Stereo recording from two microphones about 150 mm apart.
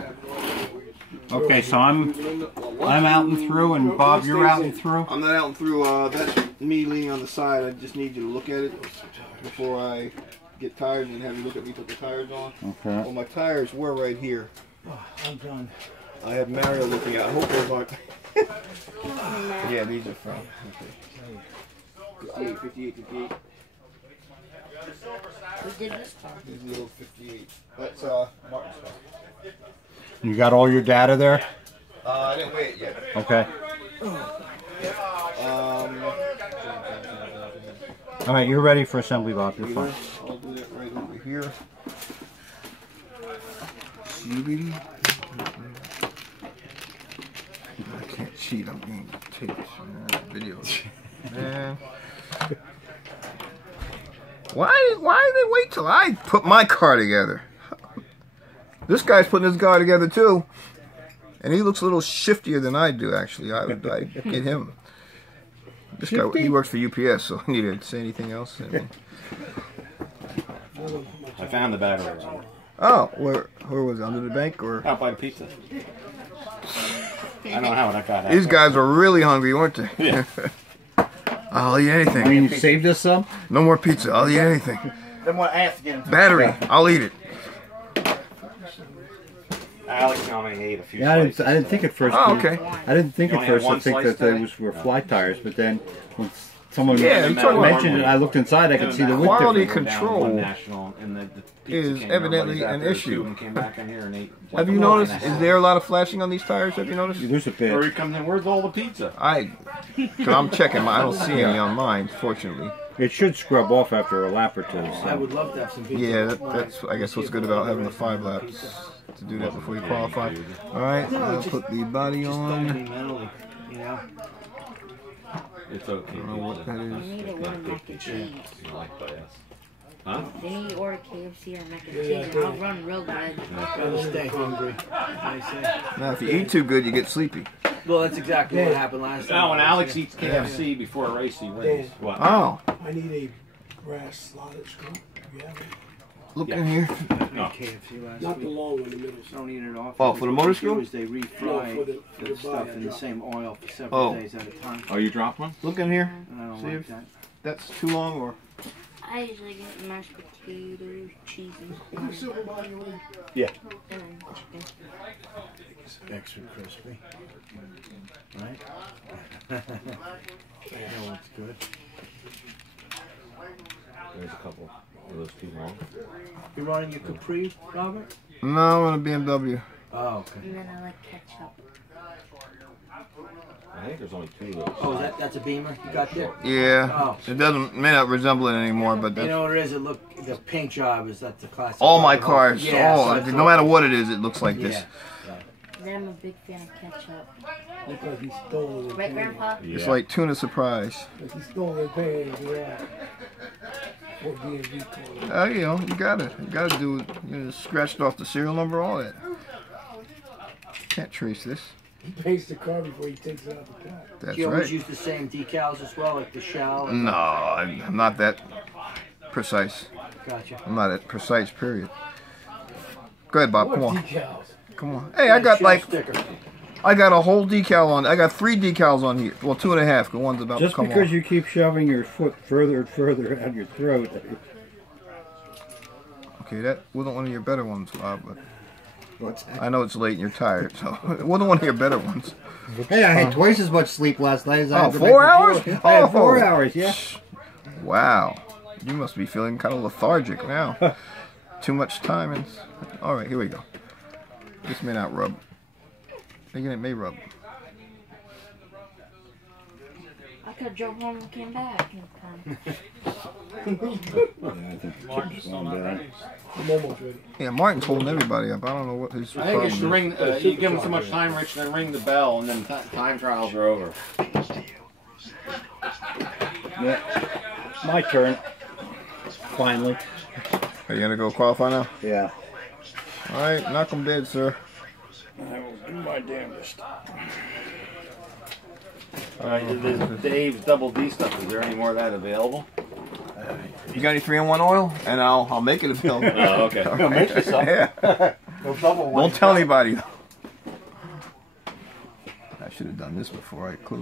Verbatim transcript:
Okay, so I'm I'm out and through, and Bob, you're out and through? I'm not out and through. Uh, that's me leaning on the side. I just need you to look at it before I get tires and have you look at me put the tires on. Okay. Well, my tires were right here. Oh, I'm done. I have Mario looking at. I hope those aren't. Yeah, these are from. Okay. fifty-eight, fifty-eight. Who did this one? These little fifty-eight. That's uh, Martin's stuff. You got all your data there? Uh, I didn't weigh it yet. Okay. Um. All right, you're ready for assembly, Bob. You're fine. I'll do it right over here. I can't cheat. I'm being taped. Videos. Man. Why? Why did they wait till I put my car together? This guy's putting his car together too, and he looks a little shiftier than I do. Actually, I would I get him. This guy, he works for U P S, so I need to say anything else. I, mean, I found the battery. Oh, where where was it? Under the bank or out by the pizza? I don't know how that got out. These guys were really hungry, weren't they? Yeah. I'll eat anything. I mean, you saved us some? No more pizza. I'll eat anything. Then what? I have to get into battery. I'll eat it. Alex only ate a few. Yeah, I didn't. I didn't think at first. Oh, okay. I didn't think at first. I think that those were fly tires, but then when someone yeah, mentioned it, I looked inside. I could see the width. Quality control is evidently an issue. Have you noticed? Is there a lot of flashing on these tires? Have you noticed? There's a bit. Or he comes in. Where's all the pizza? I. Cause I'm checking. I don't see any on mine, fortunately. It should scrub off after a lap or two. So. I would love to have some pizza. Yeah, that, that's I guess what's good about having the five laps. To do that before you qualify. Alright, I'll put the body on. It's okay. I don't know what that is. They need to order mac and cheese. Huh? They need to order K F C or mac and cheese, and I'll run real good. Gotta stay hungry. Now, if you eat too good, you get sleepy. Well, that's exactly yeah. what happened last time. Now, when Alex eats K F C yeah. before a race, he wins. What? Oh. I need a brass slotted screw. You have it? Look yeah. in here. No. K F C last Not week. the long one in the middle. Don't eat it off. Oh, for the motor screw? They refry no, for the, for the stuff in the same oil for several oh. days at a time. Oh, you dropped one? Look in here. I don't See like if that. That's too long or? I usually get mashed potatoes, cheese, and Yeah. It's extra crispy, right? That looks good. There's a couple. Are those too long? You riding your Capri, Robert? No, I'm on a B M W. Oh, okay. And then I like ketchup. I think there's only two of those. Oh, that, that's a Beamer you got there? Yeah. Oh. It doesn't, may not resemble it anymore, but that's... You know what it is? It look, the paint job is that's the classic. All my cars, yeah, oh, so no matter what it is, it looks like yeah. this. Yeah. I'm a big fan of ketchup. Look like he stole it. Right, Grandpa? Yeah. It's like tuna surprise. Like he stole it, baby, yeah. Oh, you know, you got it. You got to do it. You know, scratched off the serial number, all that. Can't trace this. He paints the car before he takes it out the car. That's Do you always right. use the same decals as well, like the shell? No, I'm not that precise. Gotcha. I'm not that precise, period. Go ahead, Bob. What come on. Decals? Come on. Hey, I got like... Sticker. I got a whole decal on. I got three decals on here. Well, two and a half. The one's about Just to come because off. You keep shoving your foot further and further down your throat. Okay, that wasn't one of your better ones, Bob. But What's that? I know it's late and you're tired, so it wasn't one of your better ones. Hey, I had uh, twice as much sleep last night as I had. Oh, four hours? I oh, had four hours, yeah. Wow. You must be feeling kind of lethargic now. Too much time. And... All right, here we go. This may not rub. Thinking it may rub. I could have drove home and came back in time. Yeah, I think Martin's ready. Yeah, Martin's holding everybody up. I don't know what his I think you should ring, uh, you give him so much time, Rich, then ring the bell, and then time trials are over. Yeah, my turn. Finally. Are you going to go qualify now? Yeah. All right, knock them dead, sir. I will do my damnedest. Alright, there's Dave's double D stuff. Is there any more of that available? Uh, you got any three in one oil? And I'll I'll make it available. Oh, okay. Right. You'll make yourself. Yeah. No double one. Don't tell anybody. I should have done this before I closed.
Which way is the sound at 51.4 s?
10° right (ahead or behind).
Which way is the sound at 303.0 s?
10° left (ahead or behind).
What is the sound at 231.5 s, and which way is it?
Speech, 70° left (ahead or behind).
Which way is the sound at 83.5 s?
5° right (ahead or behind).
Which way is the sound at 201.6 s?
35° right (ahead or behind).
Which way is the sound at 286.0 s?
60° left (ahead or behind).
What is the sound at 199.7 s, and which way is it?
Speech, centre (ahead or behind).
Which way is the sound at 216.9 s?
5° right (ahead or behind).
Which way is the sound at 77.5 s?
65° right (ahead or behind).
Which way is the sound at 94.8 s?
70° left (ahead or behind).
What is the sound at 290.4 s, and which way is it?
Speech, 65° right (ahead or behind).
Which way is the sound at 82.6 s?
70° left (ahead or behind).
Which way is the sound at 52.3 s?
Centre (ahead or behind).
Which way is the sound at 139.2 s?
40° right (ahead or behind).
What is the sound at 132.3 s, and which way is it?
Speech, 45° right (ahead or behind).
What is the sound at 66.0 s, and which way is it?
Speech, centre (ahead or behind).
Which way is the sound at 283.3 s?
15° left (ahead or behind).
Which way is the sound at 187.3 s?
Centre (ahead or behind).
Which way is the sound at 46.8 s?
Centre (ahead or behind).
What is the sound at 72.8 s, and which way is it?
Speech, 20° right (ahead or behind).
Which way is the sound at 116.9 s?
Centre (ahead or behind).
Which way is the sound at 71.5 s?
60° right (ahead or behind).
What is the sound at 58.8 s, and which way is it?
Speech, 10° right (ahead or behind).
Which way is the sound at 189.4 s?
75° right (ahead or behind).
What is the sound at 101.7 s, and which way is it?
A man's voice, 10° right (ahead or behind).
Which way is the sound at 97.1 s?
10° right (ahead or behind).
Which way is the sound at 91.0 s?
70° left (ahead or behind).